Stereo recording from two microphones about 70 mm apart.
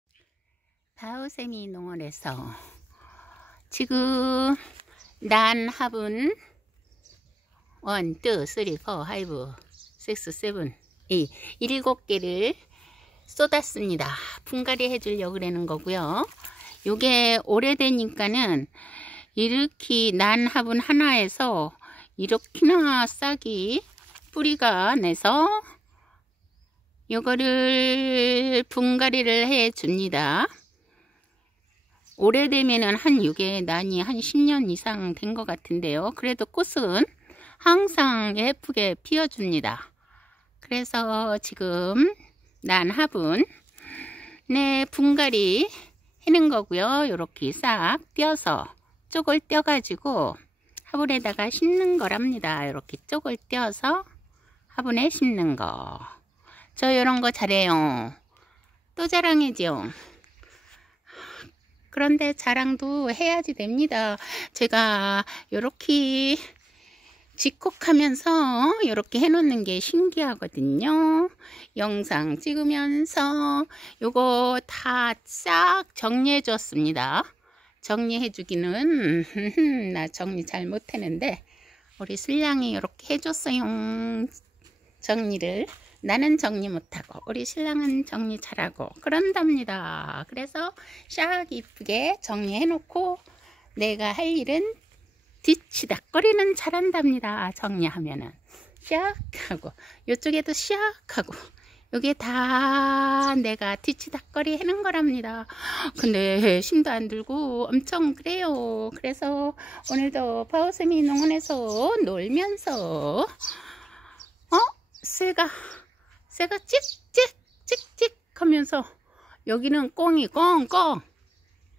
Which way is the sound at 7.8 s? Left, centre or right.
Centre.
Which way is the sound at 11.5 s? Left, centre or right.
Centre.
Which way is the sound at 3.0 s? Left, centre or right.
Left.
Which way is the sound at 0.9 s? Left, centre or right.
Left.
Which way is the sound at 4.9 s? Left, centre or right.
Centre.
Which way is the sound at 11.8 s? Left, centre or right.
Centre.